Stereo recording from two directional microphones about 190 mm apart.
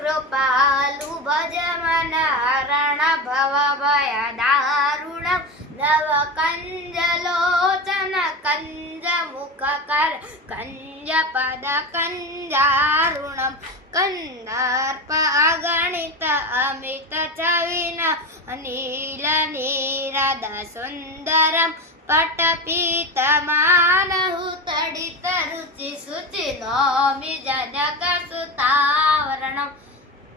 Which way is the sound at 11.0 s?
5° right (ahead or behind).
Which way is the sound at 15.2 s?
15° right (ahead or behind).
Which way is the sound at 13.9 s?
15° right (ahead or behind).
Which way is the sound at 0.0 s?
5° right (ahead or behind).